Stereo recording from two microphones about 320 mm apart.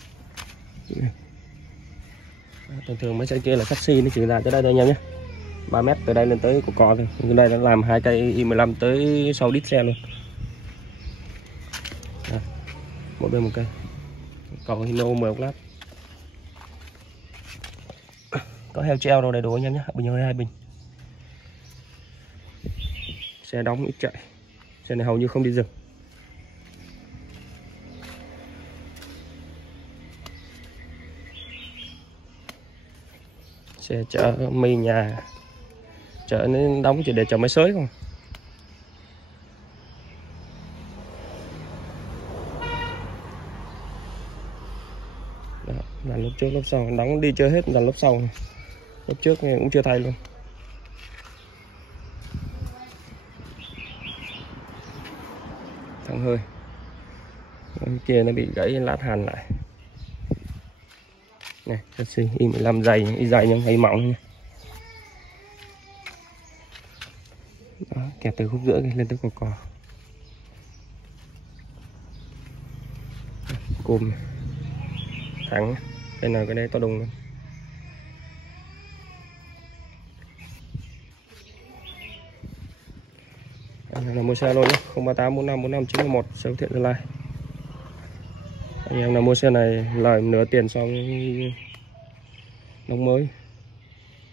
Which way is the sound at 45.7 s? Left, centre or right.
Centre.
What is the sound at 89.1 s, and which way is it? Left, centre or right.
Speech, centre.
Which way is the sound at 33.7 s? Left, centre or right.
Centre.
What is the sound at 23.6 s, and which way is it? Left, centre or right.
Speech, centre.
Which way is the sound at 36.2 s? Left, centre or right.
Centre.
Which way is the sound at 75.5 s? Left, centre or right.
Centre.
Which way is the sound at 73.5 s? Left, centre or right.
Centre.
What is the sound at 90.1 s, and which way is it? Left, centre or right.
Speech, left.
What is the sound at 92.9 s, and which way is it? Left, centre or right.
Speech, left.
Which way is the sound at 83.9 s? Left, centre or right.
Centre.